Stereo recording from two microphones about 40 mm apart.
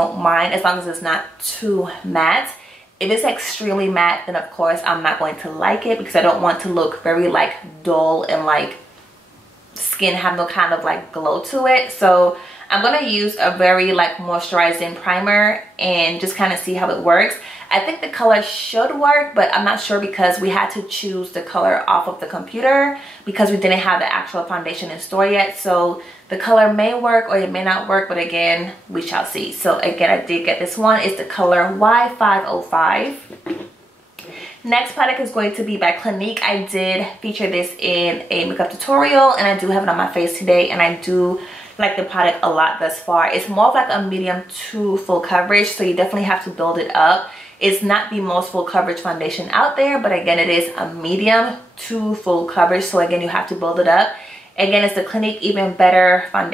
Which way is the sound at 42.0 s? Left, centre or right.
Centre.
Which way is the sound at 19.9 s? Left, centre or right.
Left.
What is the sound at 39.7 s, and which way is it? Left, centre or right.
Speech, centre.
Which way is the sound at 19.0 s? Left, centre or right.
Centre.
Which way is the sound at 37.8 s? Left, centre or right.
Centre.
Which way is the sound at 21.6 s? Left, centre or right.
Centre.